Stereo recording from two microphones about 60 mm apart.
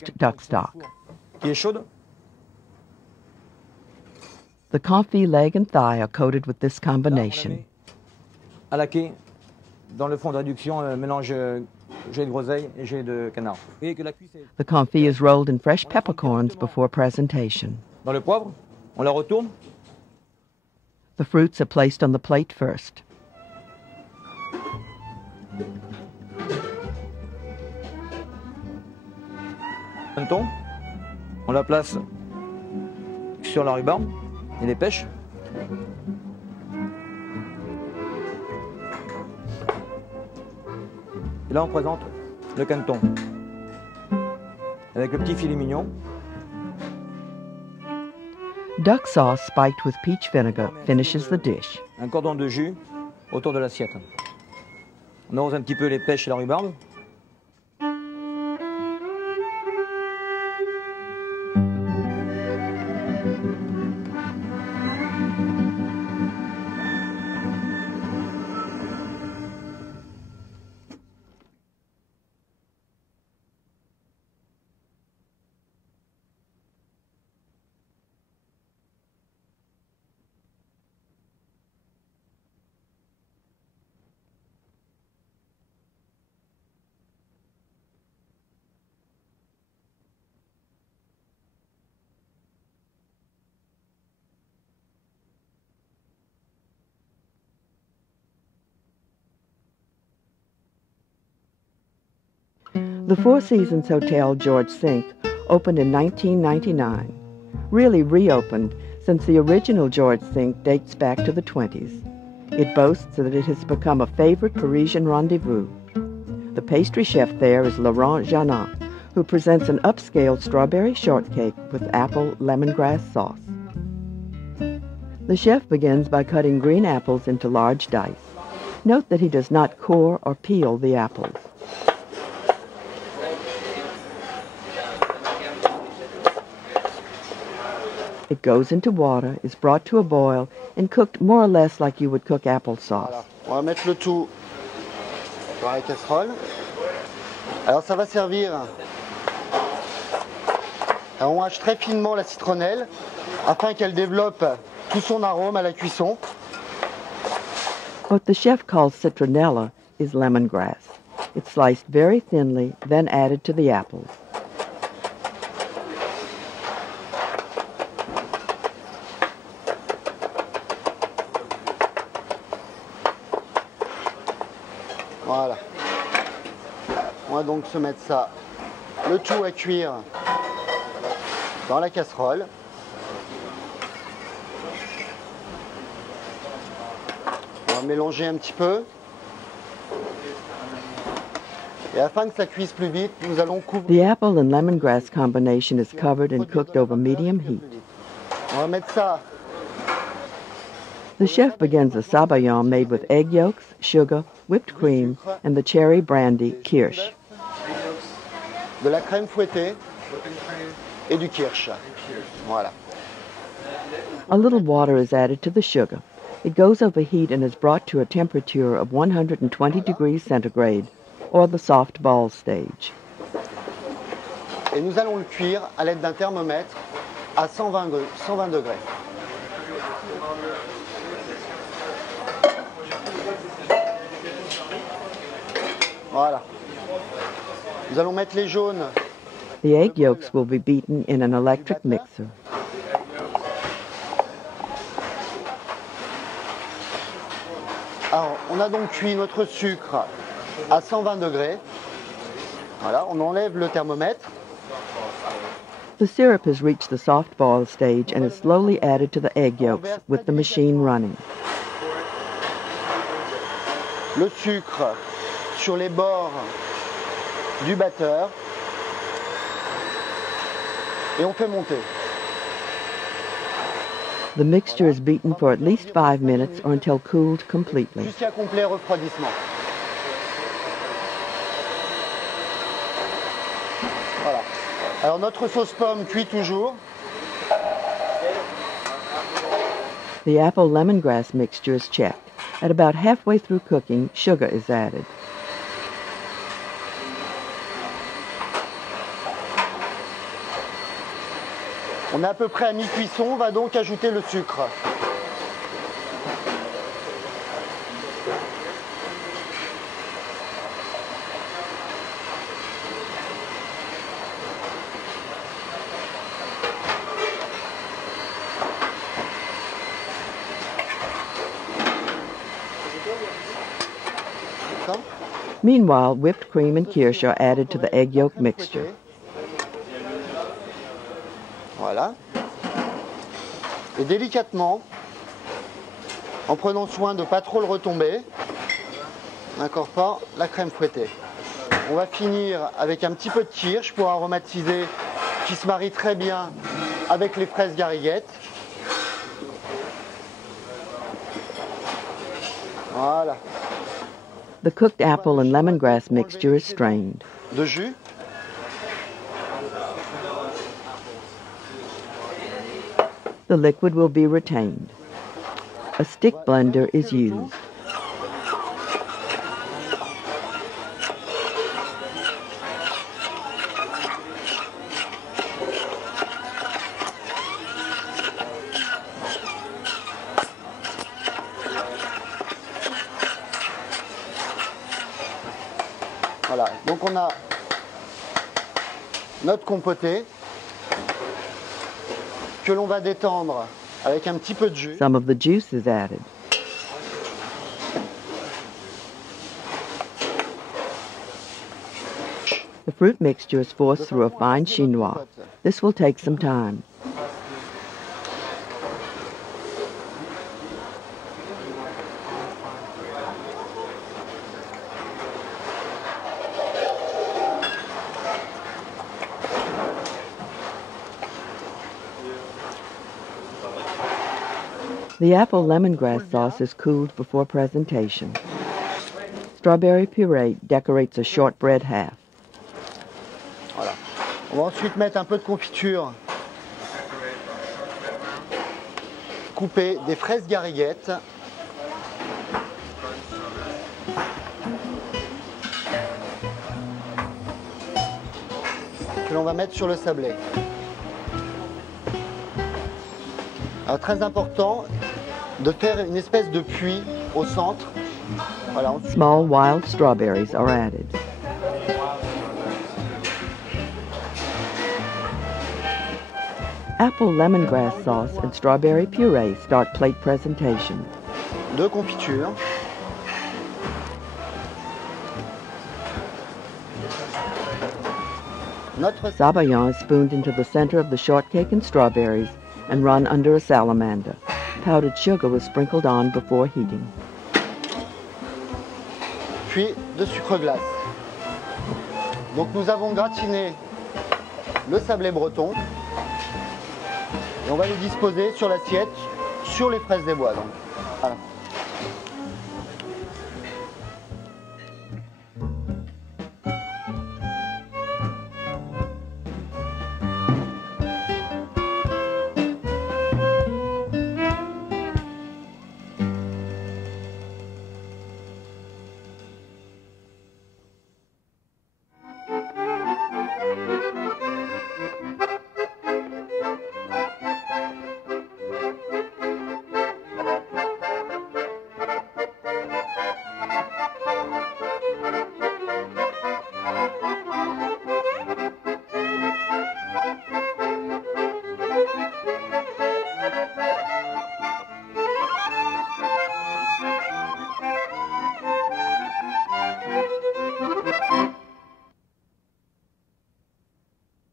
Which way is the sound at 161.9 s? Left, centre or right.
Right.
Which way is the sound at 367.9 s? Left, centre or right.
Right.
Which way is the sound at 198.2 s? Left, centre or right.
Right.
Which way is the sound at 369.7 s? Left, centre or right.
Right.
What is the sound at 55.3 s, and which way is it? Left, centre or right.
Speech, right.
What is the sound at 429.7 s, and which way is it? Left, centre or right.
Speech, right.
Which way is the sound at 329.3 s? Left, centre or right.
Right.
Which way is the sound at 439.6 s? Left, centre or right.
Right.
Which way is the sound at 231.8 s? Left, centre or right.
Right.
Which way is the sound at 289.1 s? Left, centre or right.
Right.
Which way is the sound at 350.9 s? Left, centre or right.
Right.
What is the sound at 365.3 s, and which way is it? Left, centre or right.
Speech, right.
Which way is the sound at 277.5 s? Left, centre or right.
Right.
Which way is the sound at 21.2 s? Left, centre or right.
Right.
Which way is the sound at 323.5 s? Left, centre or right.
Right.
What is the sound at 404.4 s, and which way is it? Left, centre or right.
Speech, right.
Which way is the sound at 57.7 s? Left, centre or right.
Right.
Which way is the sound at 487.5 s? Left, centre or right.
Right.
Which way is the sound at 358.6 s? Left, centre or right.
Right.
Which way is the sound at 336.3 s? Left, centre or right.
Right.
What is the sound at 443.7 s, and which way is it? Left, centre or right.
Music, right.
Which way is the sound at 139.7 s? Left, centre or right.
Right.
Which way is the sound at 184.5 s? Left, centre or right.
Right.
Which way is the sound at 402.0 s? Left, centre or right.
Right.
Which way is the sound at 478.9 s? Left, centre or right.
Right.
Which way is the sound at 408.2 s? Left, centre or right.
Right.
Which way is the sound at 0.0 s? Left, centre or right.
Right.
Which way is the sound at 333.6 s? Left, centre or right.
Right.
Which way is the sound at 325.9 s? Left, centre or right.
Right.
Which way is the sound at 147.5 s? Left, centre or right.
Right.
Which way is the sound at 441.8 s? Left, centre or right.
Right.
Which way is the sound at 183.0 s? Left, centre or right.
Right.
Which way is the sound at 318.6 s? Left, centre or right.
Right.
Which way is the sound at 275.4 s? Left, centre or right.
Right.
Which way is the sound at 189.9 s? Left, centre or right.
Right.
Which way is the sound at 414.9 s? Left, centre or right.
Right.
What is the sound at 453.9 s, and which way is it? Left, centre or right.
Speech, right.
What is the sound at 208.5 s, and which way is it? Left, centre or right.
Speech, right.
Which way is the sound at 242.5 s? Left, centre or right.
Right.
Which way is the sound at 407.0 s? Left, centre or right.
Right.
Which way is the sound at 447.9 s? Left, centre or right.
Right.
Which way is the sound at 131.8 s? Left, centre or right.
Right.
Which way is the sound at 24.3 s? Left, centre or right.
Right.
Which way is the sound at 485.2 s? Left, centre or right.
Right.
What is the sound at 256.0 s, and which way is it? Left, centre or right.
Speech, right.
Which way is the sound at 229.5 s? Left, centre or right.
Right.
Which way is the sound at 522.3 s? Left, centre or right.
Right.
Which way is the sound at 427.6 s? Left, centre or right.
Right.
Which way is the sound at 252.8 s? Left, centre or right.
Right.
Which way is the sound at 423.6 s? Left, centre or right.
Right.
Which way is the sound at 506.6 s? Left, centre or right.
Right.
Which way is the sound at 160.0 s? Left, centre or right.
Right.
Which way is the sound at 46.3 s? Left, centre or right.
Right.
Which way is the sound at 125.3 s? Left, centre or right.
Right.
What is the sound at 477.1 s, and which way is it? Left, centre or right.
Music, right.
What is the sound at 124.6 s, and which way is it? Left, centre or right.
Music, right.